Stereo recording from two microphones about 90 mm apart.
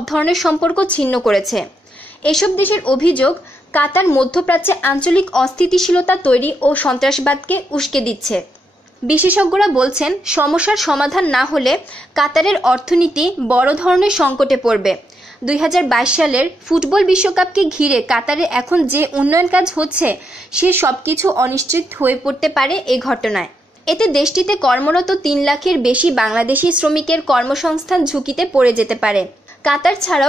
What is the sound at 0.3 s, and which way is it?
Speech, centre (ahead or behind).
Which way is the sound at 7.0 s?
5° left (ahead or behind).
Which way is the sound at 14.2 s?
10° left (ahead or behind).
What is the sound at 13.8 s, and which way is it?
Speech, 5° right (ahead or behind).